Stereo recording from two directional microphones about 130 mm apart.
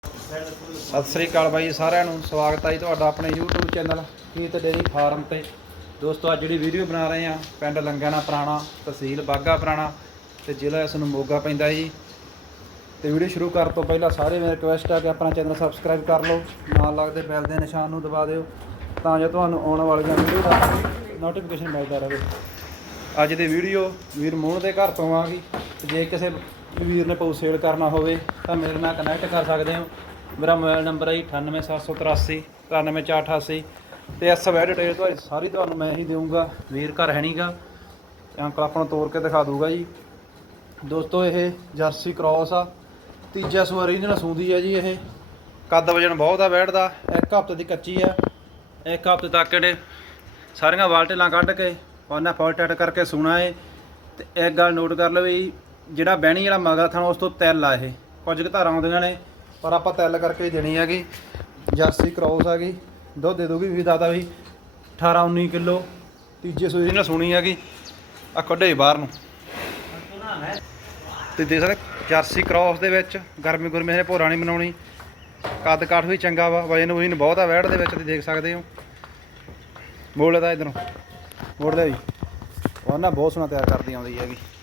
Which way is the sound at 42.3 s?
35° right (ahead or behind).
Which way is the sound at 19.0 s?
35° right (ahead or behind).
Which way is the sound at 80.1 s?
40° right (ahead or behind).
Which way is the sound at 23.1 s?
15° right (ahead or behind).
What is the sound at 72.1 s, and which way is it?
A man's voice, 25° right (ahead or behind).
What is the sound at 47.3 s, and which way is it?
A man's voice, 45° right (ahead or behind).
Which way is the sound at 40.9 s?
35° right (ahead or behind).